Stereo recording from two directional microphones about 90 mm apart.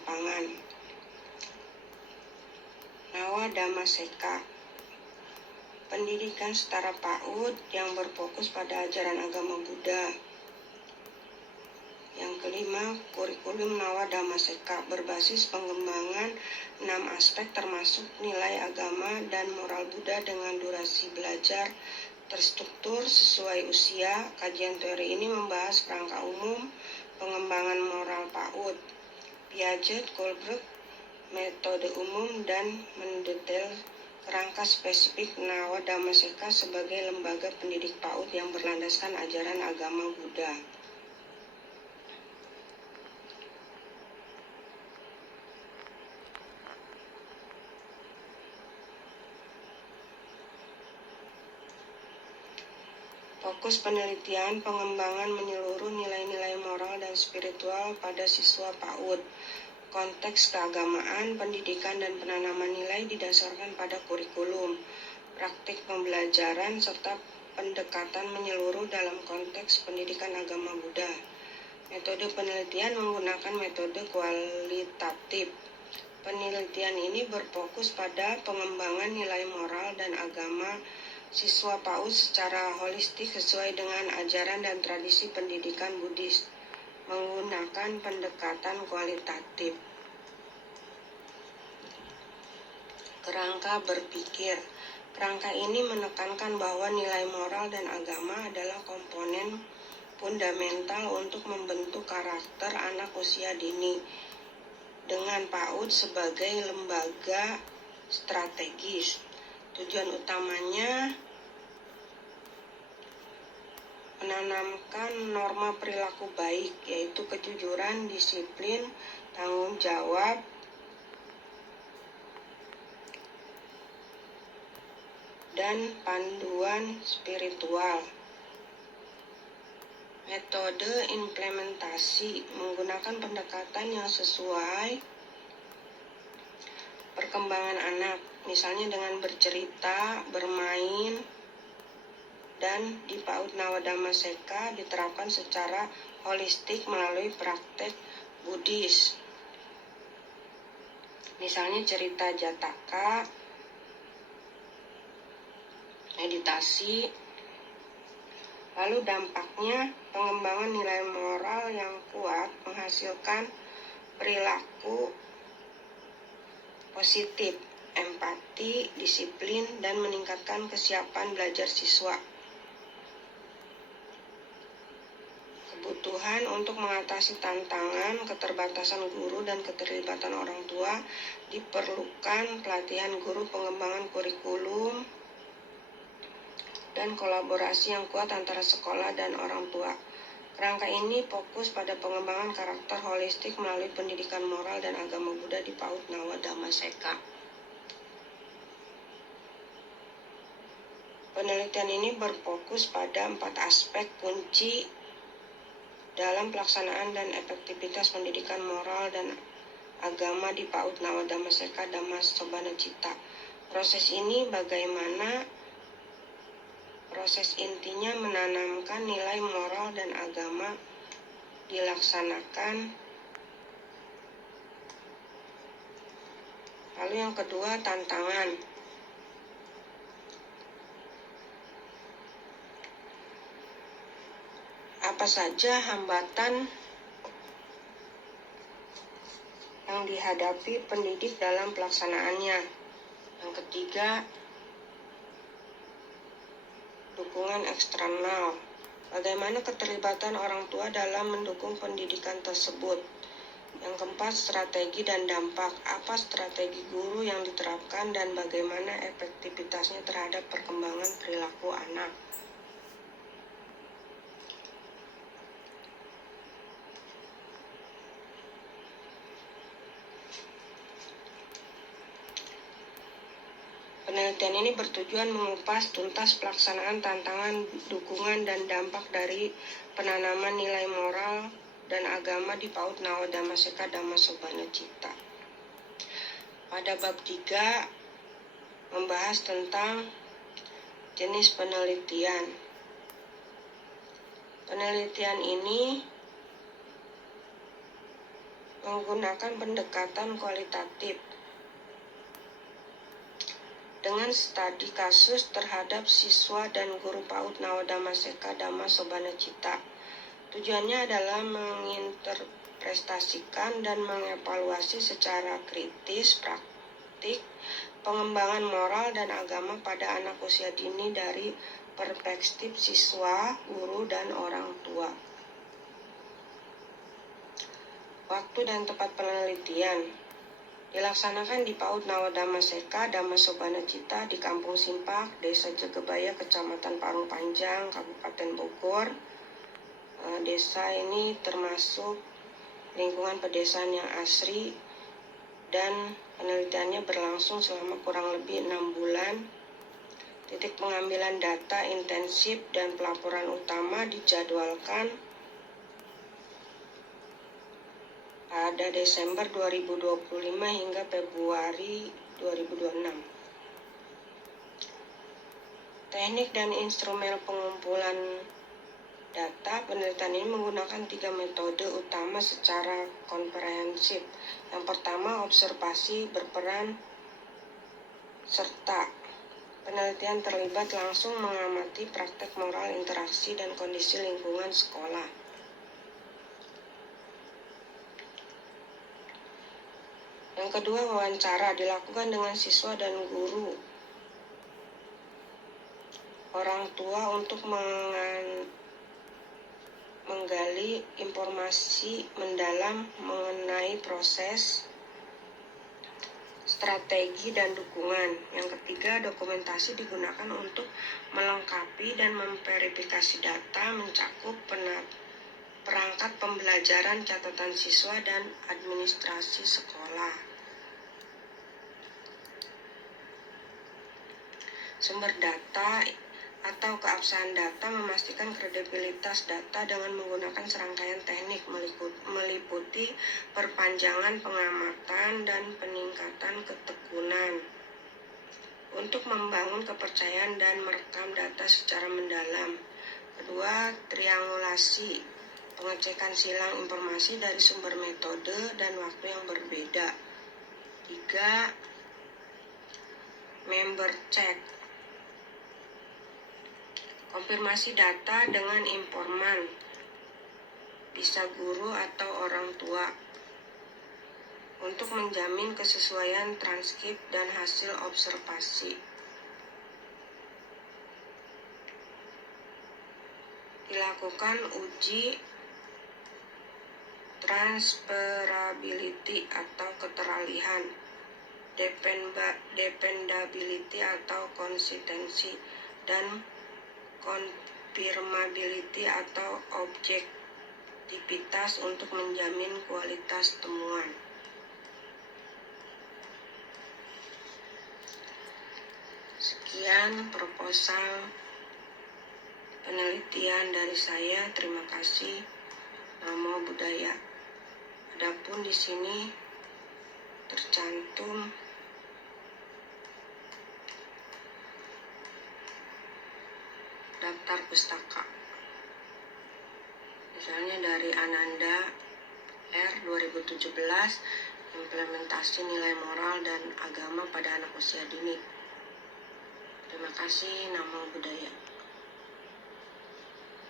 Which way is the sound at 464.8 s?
60° right (ahead or behind).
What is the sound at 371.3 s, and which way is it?
Music, 15° right (ahead or behind).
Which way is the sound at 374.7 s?
30° right (ahead or behind).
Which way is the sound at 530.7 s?
35° right (ahead or behind).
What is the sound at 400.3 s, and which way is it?
Speech, 15° right (ahead or behind).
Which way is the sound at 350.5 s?
20° right (ahead or behind).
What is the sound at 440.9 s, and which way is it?
Speech, 55° right (ahead or behind).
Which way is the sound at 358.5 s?
15° right (ahead or behind).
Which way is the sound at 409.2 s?
40° right (ahead or behind).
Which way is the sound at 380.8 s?
10° right (ahead or behind).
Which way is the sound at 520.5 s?
65° right (ahead or behind).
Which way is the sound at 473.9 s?
60° right (ahead or behind).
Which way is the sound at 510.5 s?
65° right (ahead or behind).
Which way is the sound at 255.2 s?
10° right (ahead or behind).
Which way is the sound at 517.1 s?
65° right (ahead or behind).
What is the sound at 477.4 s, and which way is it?
Speech, 55° right (ahead or behind).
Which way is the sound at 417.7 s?
50° right (ahead or behind).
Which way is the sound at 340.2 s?
25° right (ahead or behind).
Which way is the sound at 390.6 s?
15° right (ahead or behind).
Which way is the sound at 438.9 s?
50° right (ahead or behind).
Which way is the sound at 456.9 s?
55° right (ahead or behind).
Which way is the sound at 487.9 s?
60° right (ahead or behind).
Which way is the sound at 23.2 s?
5° right (ahead or behind).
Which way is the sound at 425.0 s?
50° right (ahead or behind).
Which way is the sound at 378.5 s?
25° right (ahead or behind).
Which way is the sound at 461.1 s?
55° right (ahead or behind).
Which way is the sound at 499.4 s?
50° right (ahead or behind).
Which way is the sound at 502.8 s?
55° right (ahead or behind).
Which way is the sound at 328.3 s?
35° right (ahead or behind).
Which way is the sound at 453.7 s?
60° right (ahead or behind).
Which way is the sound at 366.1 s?
15° right (ahead or behind).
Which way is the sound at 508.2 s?
60° right (ahead or behind).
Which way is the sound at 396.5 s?
15° right (ahead or behind).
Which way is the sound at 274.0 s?
10° right (ahead or behind).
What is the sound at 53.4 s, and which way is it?
Speech, 10° right (ahead or behind).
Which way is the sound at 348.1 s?
15° right (ahead or behind).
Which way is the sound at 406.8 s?
15° right (ahead or behind).